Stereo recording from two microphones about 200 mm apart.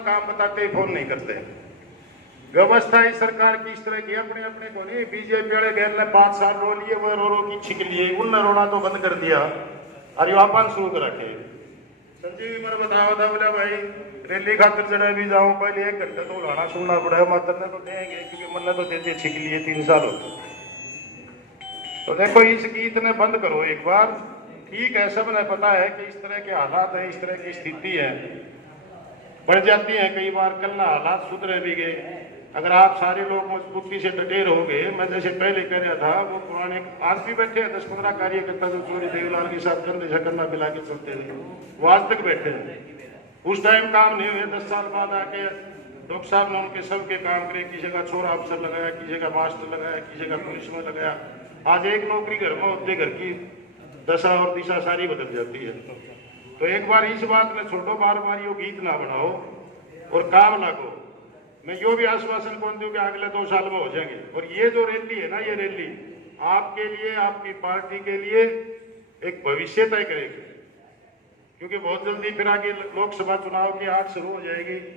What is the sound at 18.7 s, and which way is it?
A man's voice, 35° right (ahead or behind).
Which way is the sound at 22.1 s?
40° right (ahead or behind).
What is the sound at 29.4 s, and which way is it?
A man's voice, 35° right (ahead or behind).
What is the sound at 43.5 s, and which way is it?
A man's voice, 35° right (ahead or behind).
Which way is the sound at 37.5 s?
35° right (ahead or behind).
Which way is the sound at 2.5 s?
50° right (ahead or behind).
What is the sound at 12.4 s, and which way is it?
A man's voice, 60° right (ahead or behind).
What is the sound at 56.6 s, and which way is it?
A man's voice, 40° right (ahead or behind).